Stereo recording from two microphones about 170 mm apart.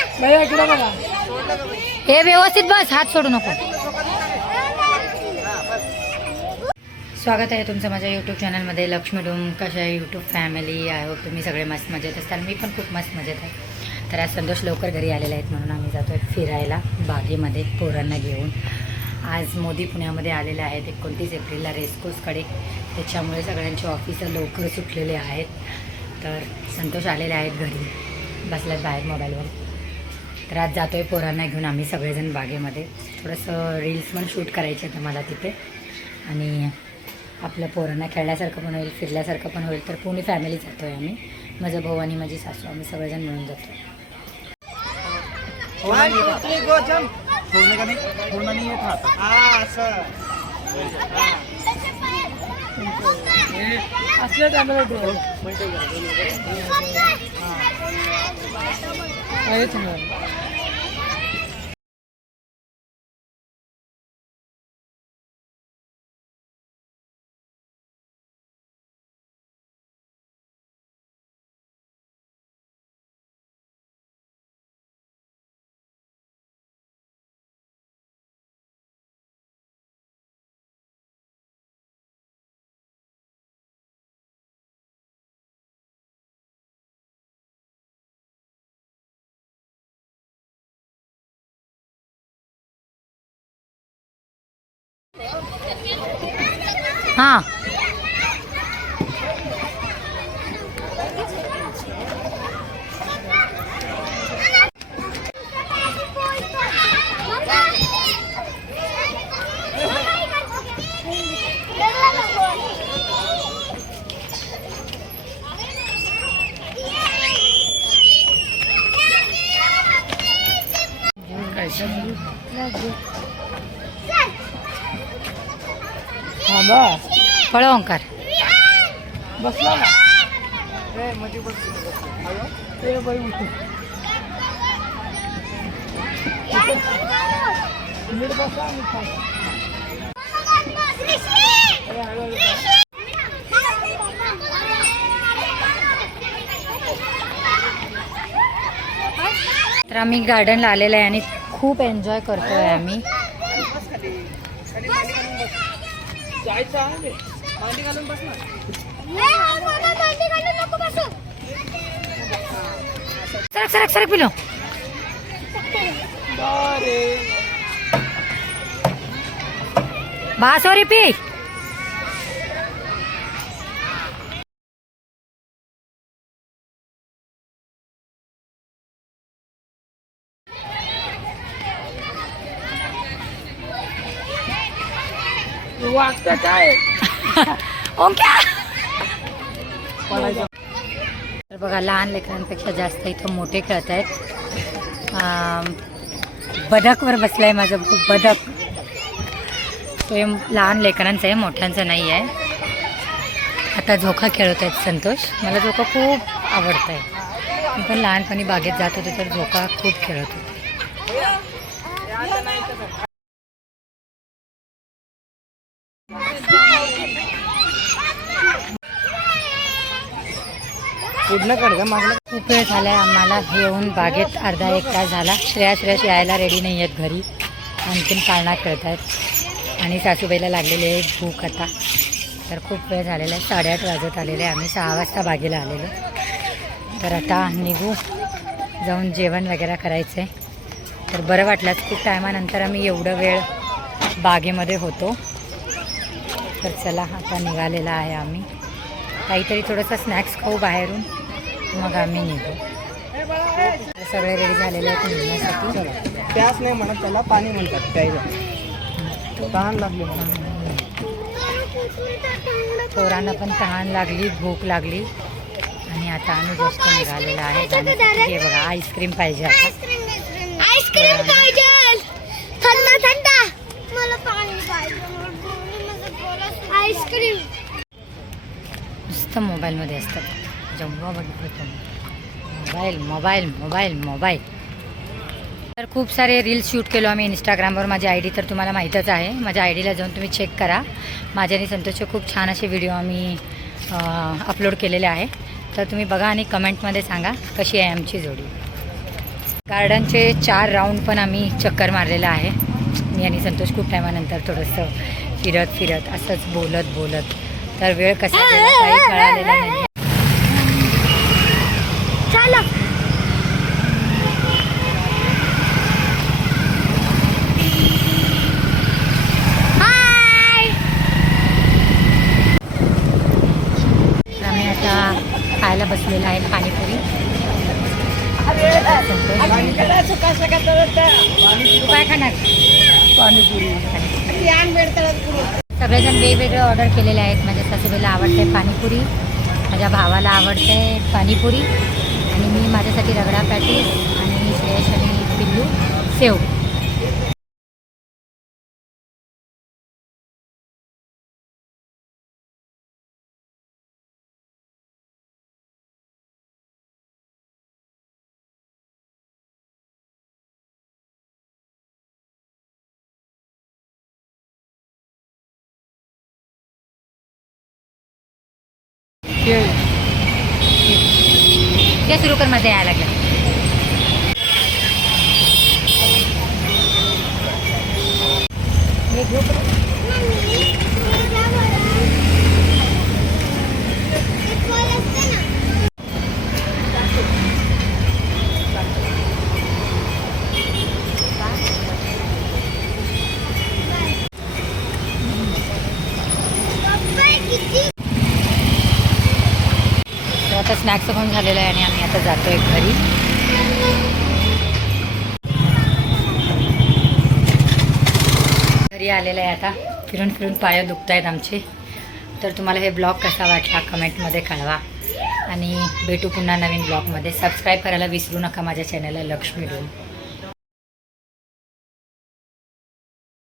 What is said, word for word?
हे व्यवस्थित बस, हात सोडू नको. स्वागत आहे तुमचं माझ्या यूट्यूब चॅनलमध्ये. लक्ष्मी डूम कशा आहे यूट्यूब फॅमिली. आय होप तुम्ही सगळे मस्त मजेत असताल. मी पण खूप मस्त मजेत आहे. तर आज संतोष लवकर घरी आलेले आहेत म्हणून आम्ही जातो आहे फिरायला बागेमध्ये पोरांना घेऊन. आज मोदी पुण्यामध्ये आलेले आहेत एकोणतीस एप्रिलला रेसकोर्सकडे. त्याच्यामुळे सगळ्यांचे ऑफिस लवकर सुटलेले आहेत. तर संतोष आलेले आहेत घरी, बसल्यात बाहेर मोबाईलवर. तर आज जातो आहे पोरांना घेऊन आम्ही सगळेजण बागेमध्ये. थोडंसं रील्स पण शूट करायचे आहेत मला तिथे आणि आपल्या पोरांना खेळल्यासारखं पण होईल, फिरल्यासारखं पण होईल. तर पुणे फॅमिली जातो आहे आम्ही, माझा भाऊ आणि माझी सासू, आम्ही सगळेजण मिळून जातो. हां फळ ओंकार बसला ना मध्ये तर आम्ही गार्डनला आलेलो आहे आणि खूप एन्जॉय करतोय आम्ही. सरक सरक सरक पिलो. बासोरी पी. वागतं काय तर बघा, लहान लेकरांपेक्षा जास्त इथं मोठे खेळत आहेत. बदकवर बसलाय माझं खूप बदक. ते लहान लेकरांचं आहे, मोठ्यांचं नाही आहे. आता झोका खेळत आहेत संतोष. मला झोका खूप आवडतं आहे. मी पण लहानपणी बागेत जात होते तर झोका खूप खेळत होते. खूप वेळ झालाय आम्हाला येऊन बागेत, अर्धा एक तास झाला. श्रेया श्रेयस यायला रेडी नाही आहेत घरी, आणखीन पाळणा करत आहेत आणि सासूबाईला लागलेली आहे भूक आता. तर खूप वेळ झालेला आहे, साडेआठ वाजत आलेले आहे. आम्ही सहा वाजता बागेला आलेलो. तर आता निघू, जाऊन जेवण वगैरे करायचं आहे. तर बरं वाटलंच, खूप टायमानंतर आम्ही एवढं वेळ बागेमध्ये होतो. तर चला आता निघालेला आहे आम्ही. काहीतरी थोडंसं स्नॅक्स खाऊ बाहेरून, मग आम्ही निघू. सगळे रेडी झालेले आहेत निघण्यासाठी. प्यास नाही म्हणत त्याला, पाणी म्हणतात प्यायला. तहान लागली, पोरांना पण तहान लागली, भूक लागली आणि आता आम्ही जस्ट निघालेला आहे जाण्यासाठी. हे बघा आईस्क्रीम पाहिजे आता. आईस्क्रीम पाहिजे, थंड थंड. मला पाणी पाहिजे, आईस्क्रीम. नुसतं मोबाईलमध्ये असतात. जेव्हा बघितलं मोबाईल मोबाईल मोबाईल मोबाईल. तर खूप सारे रील्स शूट केलो आम्ही इंस्टाग्रामवर. माझी आय डी तर तुम्हाला माहीतच आहे. माझ्या आय डीला जाऊन तुम्ही चेक करा. माझ्या आणि संतोषचे खूप छान असे व्हिडिओ आम्ही अपलोड केलेले आहे. तर तुम्ही बघा आणि कमेंटमध्ये सांगा कशी आहे आमची जोडी. गार्डनचे चार राऊंड पण आम्ही चक्कर मारलेला आहे. मी आणि संतोष खूप टायमानंतर थोडंसं फिरत फिरत असंच बोलत बोलत. तर वेळ कसा गेला काही कळालेला नाही. आम्ही आता खायला बसलेला आहे पाणीपुरी. तू काय खाणार? पाणीपुरी. सगळेजण वेगवेगळे ऑर्डर केलेले आहेत. माझ्या सासूबाईला आवडते पाणीपुरी, माझ्या भावाला आवडते पाणीपुरी आणि मी माझ्यासाठी रगडा पॅटीस आणि श्रेयस आणि पिल्लू सेव. क्या सुरू कर मध्ये यायला लागलं. आता स्नॅक्स खाऊन झालेलं आहे आणि आम्ही आता जातो आहे घरी. घरी आलेलं आहे आता. फिरून फिरून पाय दुखत आहेत आमचे. तर तुम्हाला हे ब्लॉग कसा वाटला कमेंटमध्ये कळवा आणि भेटू पुन्हा नवीन ब्लॉगमध्ये. सबस्क्राईब करायला विसरू नका माझ्या चॅनलला लक्ष्मी रूम.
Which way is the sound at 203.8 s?
10° left (ahead or behind).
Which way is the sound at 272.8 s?
10° left (ahead or behind).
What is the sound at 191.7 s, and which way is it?
Speech, 10° left (ahead or behind).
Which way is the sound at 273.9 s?
25° left (ahead or behind).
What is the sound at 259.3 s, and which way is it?
Speech, 30° right (ahead or behind).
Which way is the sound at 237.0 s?
Centre (ahead or behind).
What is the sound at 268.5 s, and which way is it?
A child's voice, 5° left (ahead or behind).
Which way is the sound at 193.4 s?
5° left (ahead or behind).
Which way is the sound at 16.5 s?
10° left (ahead or behind).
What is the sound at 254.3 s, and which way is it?
A child's voice, 70° right (ahead or behind).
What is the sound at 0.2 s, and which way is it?
A child's voice, 45° left (ahead or behind).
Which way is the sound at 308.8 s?
15° left (ahead or behind).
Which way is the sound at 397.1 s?
70° right (ahead or behind).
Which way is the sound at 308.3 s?
30° left (ahead or behind).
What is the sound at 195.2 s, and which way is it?
Speech, 10° left (ahead or behind).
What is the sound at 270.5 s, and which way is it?
Children playing, 40° left (ahead or behind).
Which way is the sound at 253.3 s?
50° right (ahead or behind).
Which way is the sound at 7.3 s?
15° left (ahead or behind).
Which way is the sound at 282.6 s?
5° right (ahead or behind).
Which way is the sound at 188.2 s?
Centre (ahead or behind).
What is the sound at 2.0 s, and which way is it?
Speech, 20° left (ahead or behind).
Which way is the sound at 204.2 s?
25° left (ahead or behind).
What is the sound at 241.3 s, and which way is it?
Speech, 5° left (ahead or behind).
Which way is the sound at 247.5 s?
10° left (ahead or behind).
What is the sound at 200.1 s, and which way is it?
Speech, 5° left (ahead or behind).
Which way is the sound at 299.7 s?
Centre (ahead or behind).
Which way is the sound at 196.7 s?
10° left (ahead or behind).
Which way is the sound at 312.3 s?
15° left (ahead or behind).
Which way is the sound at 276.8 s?
50° left (ahead or behind).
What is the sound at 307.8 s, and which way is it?
Speech, 10° left (ahead or behind).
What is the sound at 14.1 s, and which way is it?
Speech, 5° left (ahead or behind).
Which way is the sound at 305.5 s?
5° left (ahead or behind).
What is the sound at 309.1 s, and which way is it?
Speech, centre (ahead or behind).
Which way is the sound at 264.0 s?
Centre (ahead or behind).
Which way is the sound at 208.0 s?
5° left (ahead or behind).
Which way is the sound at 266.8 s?
35° left (ahead or behind).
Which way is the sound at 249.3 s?
10° left (ahead or behind).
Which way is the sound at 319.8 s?
10° left (ahead or behind).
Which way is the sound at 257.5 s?
65° right (ahead or behind).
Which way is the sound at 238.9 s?
10° left (ahead or behind).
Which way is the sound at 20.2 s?
5° left (ahead or behind).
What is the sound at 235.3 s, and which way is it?
Speech, 10° left (ahead or behind).